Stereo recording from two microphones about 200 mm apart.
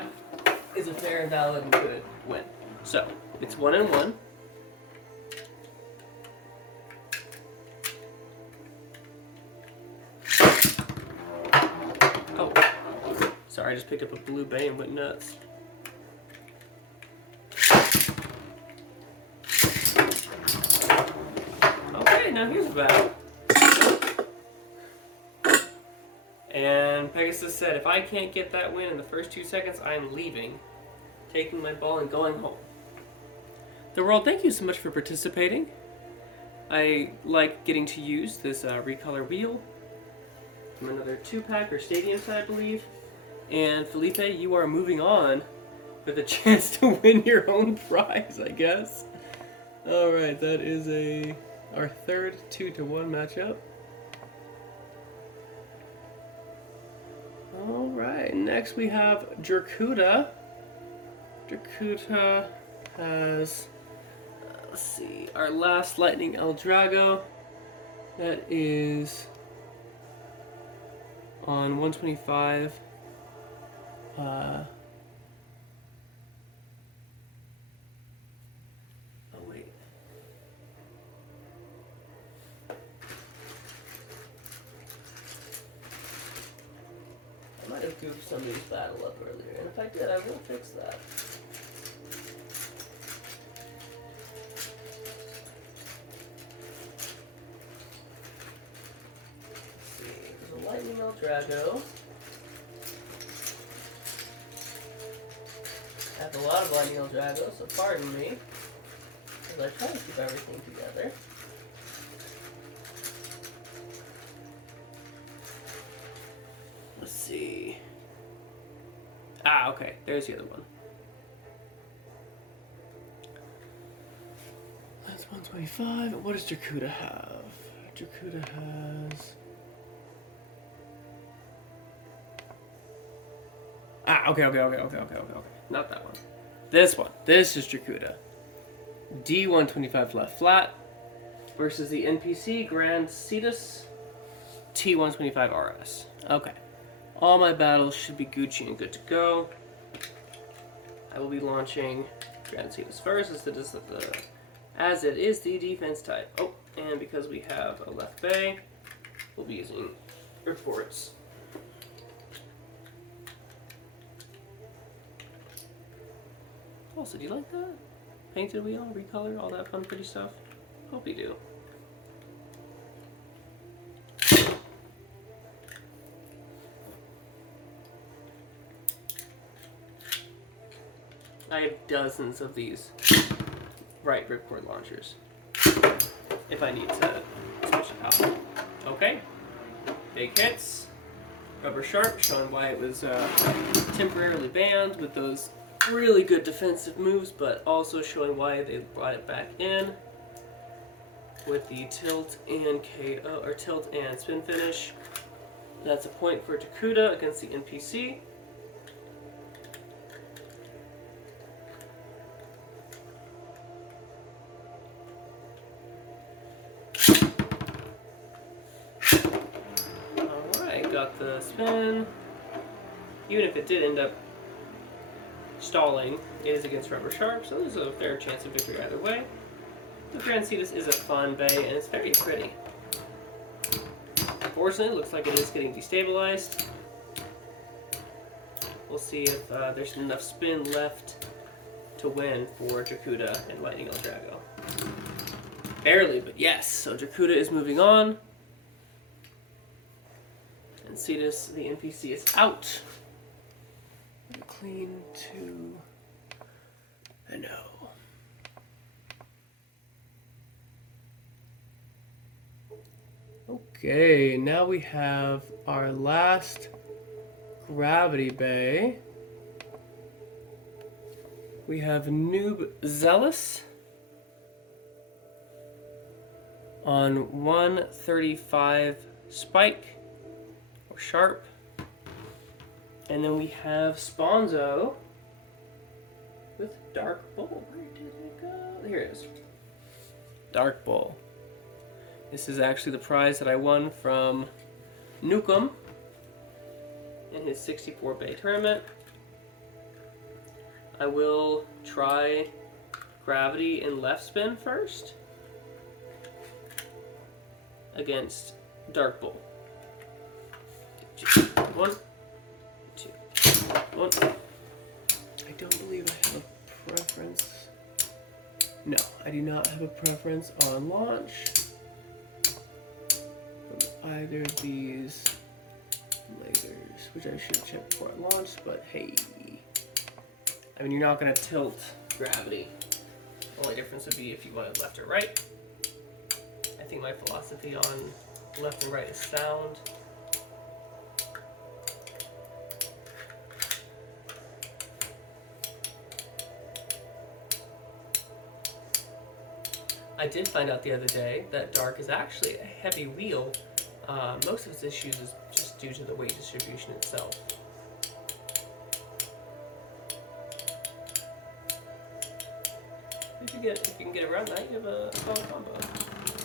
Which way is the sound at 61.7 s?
50° left (ahead or behind).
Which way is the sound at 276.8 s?
70° left (ahead or behind).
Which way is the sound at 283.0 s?
80° left.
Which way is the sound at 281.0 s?
75° left (ahead or behind).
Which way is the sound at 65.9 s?
70° left (ahead or behind).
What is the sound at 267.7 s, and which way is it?
Speech, 50° left (ahead or behind).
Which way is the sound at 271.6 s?
60° left (ahead or behind).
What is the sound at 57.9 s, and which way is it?
Speech, 50° left (ahead or behind).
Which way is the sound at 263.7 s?
50° left (ahead or behind).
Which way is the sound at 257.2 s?
55° left (ahead or behind).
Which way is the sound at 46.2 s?
60° left (ahead or behind).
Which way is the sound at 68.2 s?
50° left (ahead or behind).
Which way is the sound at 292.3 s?
75° left (ahead or behind).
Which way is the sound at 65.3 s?
80° left.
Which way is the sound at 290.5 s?
70° left (ahead or behind).